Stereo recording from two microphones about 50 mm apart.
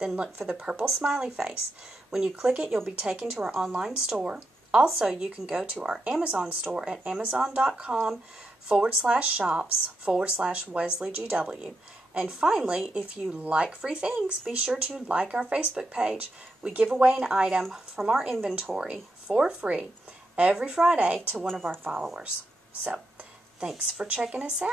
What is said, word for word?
then look for the purple smiley face. When you click it, you'll be taken to our online store. Also, you can go to our Amazon store at amazon.com forward slash shops forward slash Wesley G W. And finally, if you like free things, be sure to like our Facebook page. We give away an item from our inventory for free every Friday to one of our followers. So, thanks for checking us out.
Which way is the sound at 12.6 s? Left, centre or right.
Centre.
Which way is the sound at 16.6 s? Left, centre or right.
Right.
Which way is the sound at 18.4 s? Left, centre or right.
Right.